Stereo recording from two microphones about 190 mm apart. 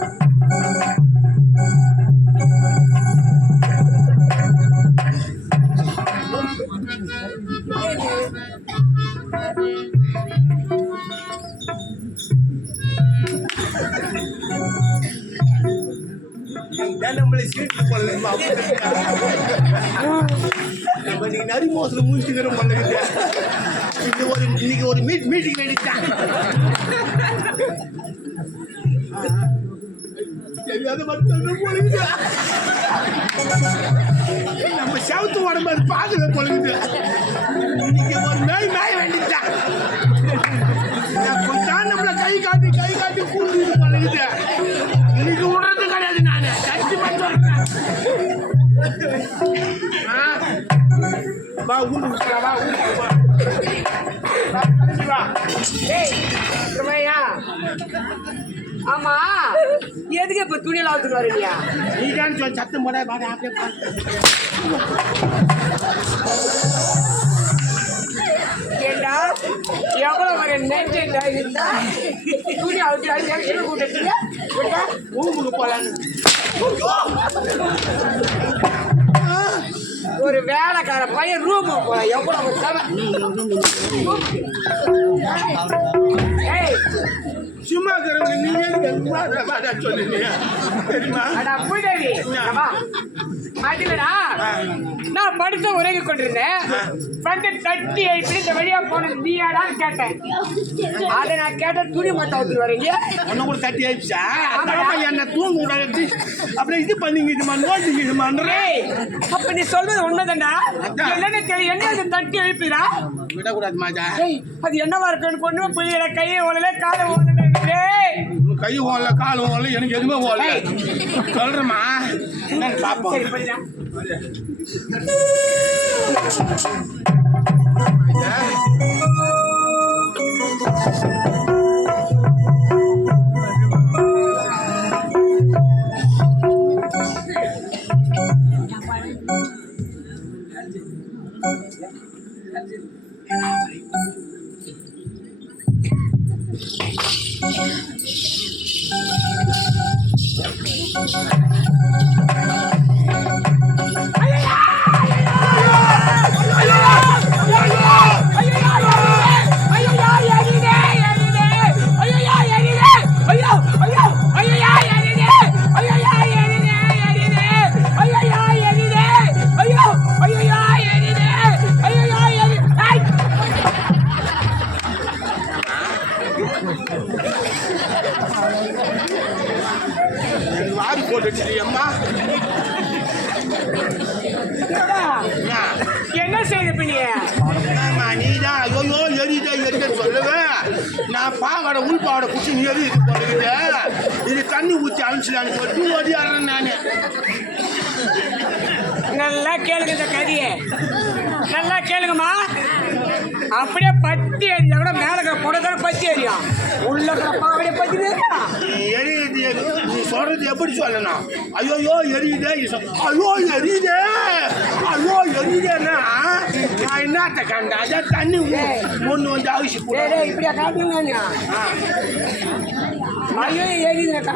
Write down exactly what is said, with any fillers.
Dan நம்மளை சீட்டு போடல நம்ம நீங்க நரி மோசல முடிச்சுக்கிறோம் பண்ணுங்க இந்த ஒரு இன்னைக்கு ஒரு மீட் மீட்டிங் வேண்டிட்டாங்க அது மட்டும் போடுங்க நம்ம சவுத்து உடம்பு அது பாக்கல போடுங்க இன்னைக்கு ஒரு மேய் மேய் வேண்டிட்டாங்க கொஞ்சம் நம்மள கை காட்டி கை காட்டி கூடுது பண்ணுங்க இன்னைக்கு விடுறது கிடையாது நானு கட்சி பண்ண வா ஊருக்கு வா ஊருக்கு வா வா ஏய் ரமையா ஆமா எதுக்கு இப்ப துணியில ஆத்துட்டு வரீங்க நீ தான் சொல் சத்தம் போட பாட அப்படியே ஏண்டா எவ்வளவு ஒரு நெஞ்சா இருந்தா துணி ஆத்துட்டு எங்க கூட்டிட்டு ஊருக்கு போலான்னு ஒரு வேலைக்கார பையன் ரூமுக்கு போல எவ்வளவு சும்மா நீங்க சொல்லுங்க நான் படுத்த உறங்கி கொண்டிருந்தேன் வந்து தட்டி எப்படி இந்த வழியா போனது நீயாடான்னு கேட்டேன் அதை நான் கேட்ட துணி மட்டும் ஊத்துட்டு வரீங்க ஒன்னு கூட தட்டி ஆயிடுச்சா என்ன தூங்க விடாது அப்படியே இது பண்ணிக்கிட்டுமா நோட்டிக்கிட்டுமா அப்ப நீ சொல்றது உண்மைதான்டா என்னன்னு தெரியும் என்ன அது தட்டி எழுப்பிடா விடக்கூடாது மாஜா அது என்னவா இருக்குன்னு கொண்டு புரியல கையை ஓடல காலை ஓடல கை ஓடல கால் ஓடல எனக்கு எதுவுமே ஓடல சொல்றேம்மா என்னன்னு பாப்போம் வாரி போட்டு அம்மா என்ன செய்ய நீதான் ஐயோ எரியுதா எரிக்க சொல்லுவேன் நான் பாவாடை உள் பாவாடை குச்சி எரி இது பண்ணுறேன் இது தண்ணி ஊற்றி அனுப்பிச்சிடான்னு சொல்லி ஓடியாடுறேன் நான் நல்லா கேளுங்க இந்த கதையை நல்லா கேளுங்கம்மா அப்படியே பத்தி எரியா கூட மேலே புடவை பத்தி எரியும் உள்ள பாவடைய பத்தி எரியுது நீ சொல்றது எப்படி சொல்லணும் ஐயோ எரியுதே ஐயோ எரியுதே ஐயோ எரியுதேன்னா நான் என்னத்த கண்டா அதான் தண்ணி ஒன்று வந்து அவசியம் இப்படியா காட்டுங்க ஐயோ எரியுது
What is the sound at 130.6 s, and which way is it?
Music, 5° left (ahead or behind).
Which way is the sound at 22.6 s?
15° left (ahead or behind).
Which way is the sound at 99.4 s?
5° left (ahead or behind).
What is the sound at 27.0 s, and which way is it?
Music, 60° left (ahead or behind).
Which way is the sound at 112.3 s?
Centre (ahead or behind).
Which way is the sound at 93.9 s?
10° right (ahead or behind).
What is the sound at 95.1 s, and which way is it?
A man's voice, 20° right (ahead or behind).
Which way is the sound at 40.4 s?
70° left (ahead or behind).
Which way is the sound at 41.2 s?
15° left (ahead or behind).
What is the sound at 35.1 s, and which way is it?
Speech, 15° left (ahead or behind).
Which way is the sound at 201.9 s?
Centre (ahead or behind).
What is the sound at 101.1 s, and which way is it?
A woman's voice, 10° right (ahead or behind).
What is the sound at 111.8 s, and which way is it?
A woman's voice, 15° right (ahead or behind).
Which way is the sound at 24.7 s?
15° left (ahead or behind).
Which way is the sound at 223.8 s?
10° left (ahead or behind).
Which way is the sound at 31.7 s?
15° left (ahead or behind).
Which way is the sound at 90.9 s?
10° left (ahead or behind).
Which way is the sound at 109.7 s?
Centre (ahead or behind).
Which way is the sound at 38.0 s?
15° left (ahead or behind).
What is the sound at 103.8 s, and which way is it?
A man's voice, 10° left (ahead or behind).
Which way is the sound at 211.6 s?
15° right (ahead or behind).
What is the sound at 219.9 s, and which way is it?
A man's voice, 10° left (ahead or behind).